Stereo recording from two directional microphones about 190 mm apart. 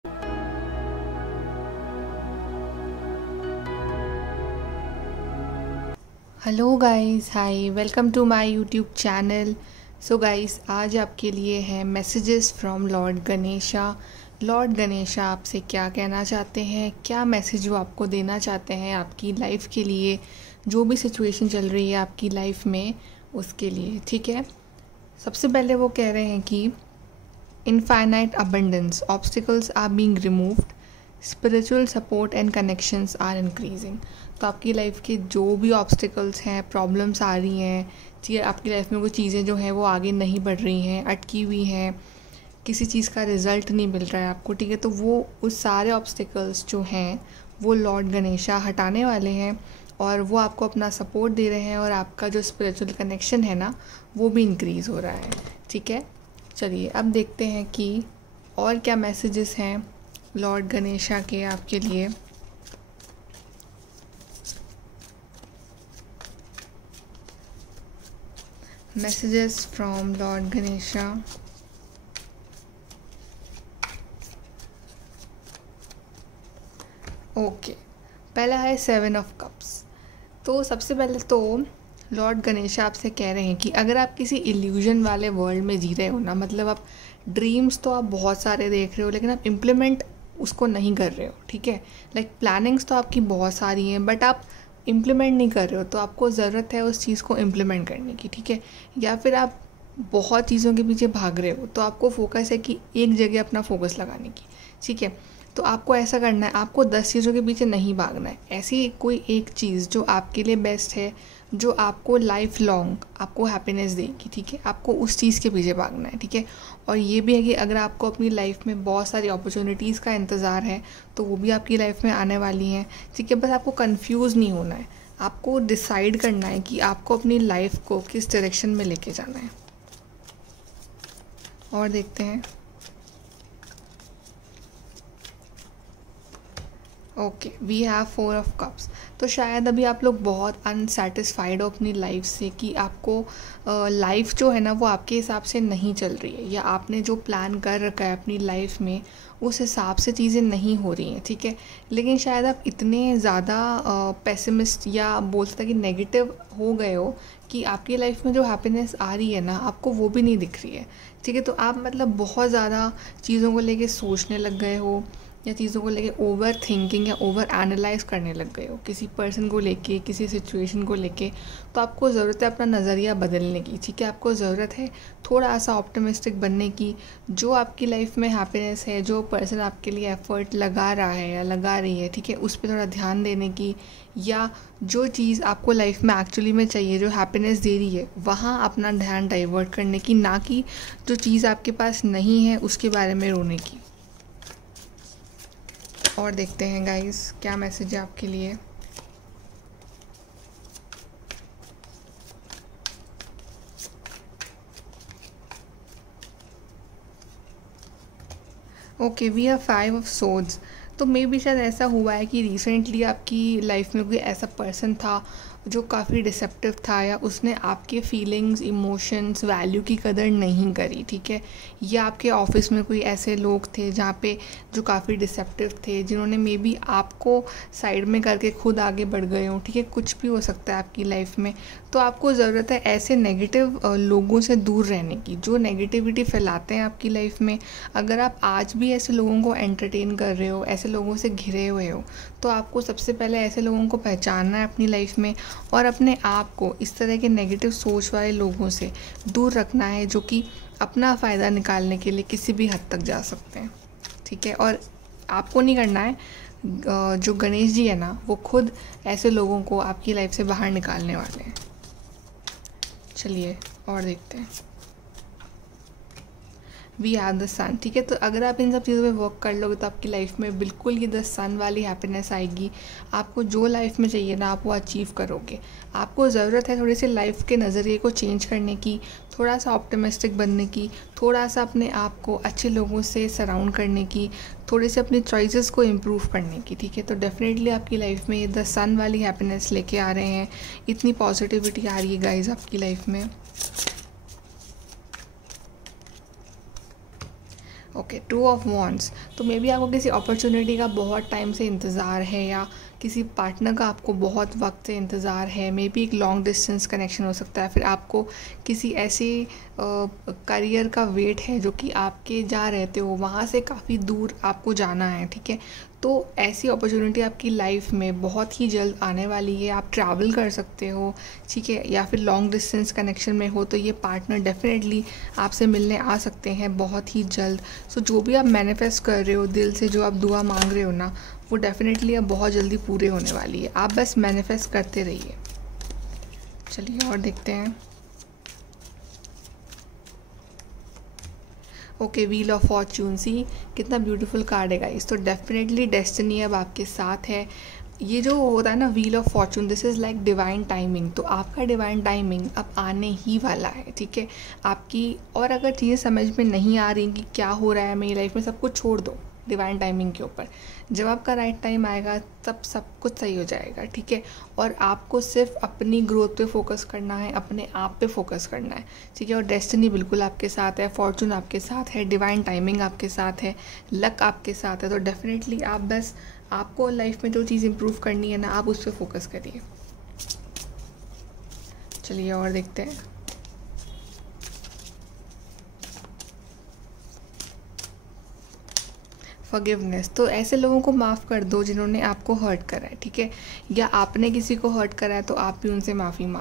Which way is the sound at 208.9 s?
50° right (ahead or behind).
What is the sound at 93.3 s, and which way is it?
A woman's voice, 45° right (ahead or behind).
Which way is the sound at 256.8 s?
50° right (ahead or behind).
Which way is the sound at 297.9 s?
50° right (ahead or behind).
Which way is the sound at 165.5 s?
30° right (ahead or behind).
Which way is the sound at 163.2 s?
40° right (ahead or behind).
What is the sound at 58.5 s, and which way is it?
Speech, 35° right (ahead or behind).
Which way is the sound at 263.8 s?
60° right (ahead or behind).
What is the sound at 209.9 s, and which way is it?
A woman's voice, 50° right (ahead or behind).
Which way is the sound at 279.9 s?
45° right (ahead or behind).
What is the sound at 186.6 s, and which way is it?
A woman's voice, 45° right (ahead or behind).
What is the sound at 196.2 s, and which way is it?
A woman's voice, 55° right (ahead or behind).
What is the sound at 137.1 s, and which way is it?
A woman's voice, 50° right (ahead or behind).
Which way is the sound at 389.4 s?
50° right (ahead or behind).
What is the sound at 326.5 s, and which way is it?
Speech, 50° right (ahead or behind).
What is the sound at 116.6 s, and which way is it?
A woman's voice, 45° right (ahead or behind).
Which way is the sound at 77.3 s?
55° right (ahead or behind).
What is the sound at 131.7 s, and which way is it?
Speech, 55° right (ahead or behind).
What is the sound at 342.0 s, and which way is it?
A woman's voice, 50° right (ahead or behind).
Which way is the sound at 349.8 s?
30° right (ahead or behind).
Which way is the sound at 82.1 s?
45° right (ahead or behind).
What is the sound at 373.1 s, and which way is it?
A woman's voice, 45° right (ahead or behind).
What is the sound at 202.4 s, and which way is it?
Shuffling cards, 25° right (ahead or behind).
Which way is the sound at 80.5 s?
30° right (ahead or behind).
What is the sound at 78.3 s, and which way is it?
A woman's voice, 40° right (ahead or behind).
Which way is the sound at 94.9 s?
30° right (ahead or behind).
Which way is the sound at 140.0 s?
35° right (ahead or behind).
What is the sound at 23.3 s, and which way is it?
Speech, 30° right (ahead or behind).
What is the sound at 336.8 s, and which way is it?
Speech, 60° right (ahead or behind).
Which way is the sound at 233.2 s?
55° right (ahead or behind).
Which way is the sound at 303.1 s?
40° right (ahead or behind).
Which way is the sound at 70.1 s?
60° right (ahead or behind).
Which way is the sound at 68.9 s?
60° right (ahead or behind).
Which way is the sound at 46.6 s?
35° right (ahead or behind).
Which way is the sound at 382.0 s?
55° right (ahead or behind).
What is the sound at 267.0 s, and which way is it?
A woman's voice, 50° right (ahead or behind).